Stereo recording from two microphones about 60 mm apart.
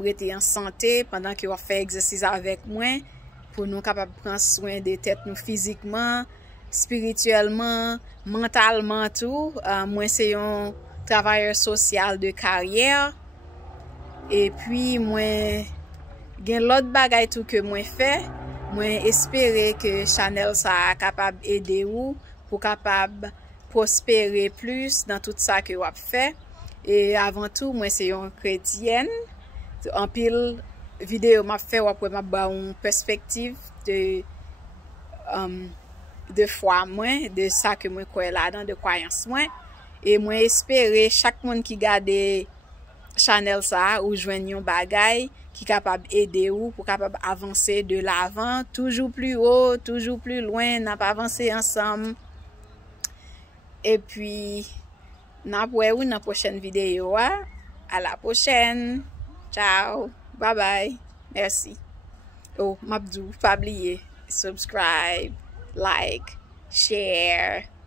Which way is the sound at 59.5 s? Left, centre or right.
Left.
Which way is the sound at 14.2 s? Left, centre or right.
Left.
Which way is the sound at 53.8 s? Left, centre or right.
Left.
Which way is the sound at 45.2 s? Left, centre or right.
Left.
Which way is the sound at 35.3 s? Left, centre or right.
Left.